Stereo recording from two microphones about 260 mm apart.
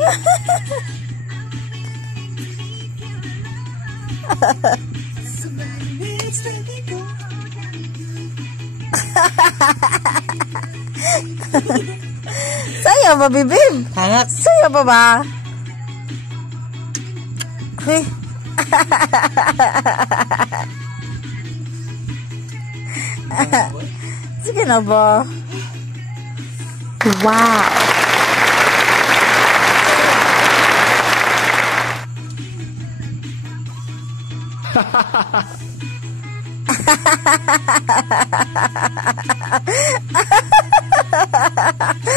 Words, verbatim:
Saya ba, bibib? Hangat. Saya pa ba? Hey. Sige na ba? Wow.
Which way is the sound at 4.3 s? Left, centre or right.
Left.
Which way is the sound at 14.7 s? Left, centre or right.
Centre.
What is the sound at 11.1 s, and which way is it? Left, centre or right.
Music, left.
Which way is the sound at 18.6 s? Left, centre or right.
Centre.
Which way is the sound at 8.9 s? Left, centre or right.
Left.